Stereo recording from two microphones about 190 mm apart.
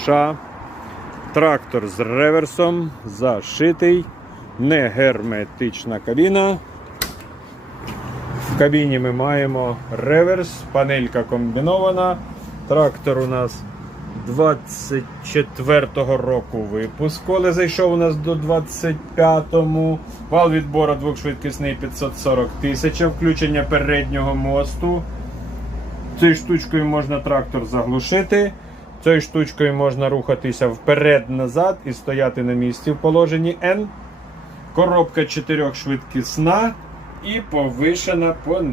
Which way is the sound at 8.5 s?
20° left (ahead or behind).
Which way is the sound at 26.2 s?
10° left (ahead or behind).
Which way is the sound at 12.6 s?
15° left (ahead or behind).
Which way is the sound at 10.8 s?
Centre (ahead or behind).